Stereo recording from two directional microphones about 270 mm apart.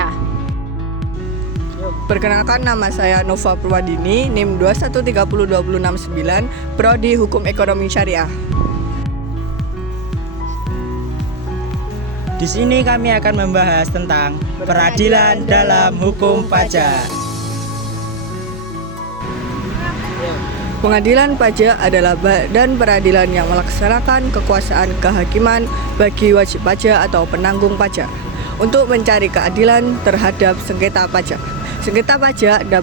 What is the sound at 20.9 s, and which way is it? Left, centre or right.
Speech, right.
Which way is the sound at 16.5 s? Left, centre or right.
Right.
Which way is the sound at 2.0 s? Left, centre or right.
Right.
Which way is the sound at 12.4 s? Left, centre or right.
Right.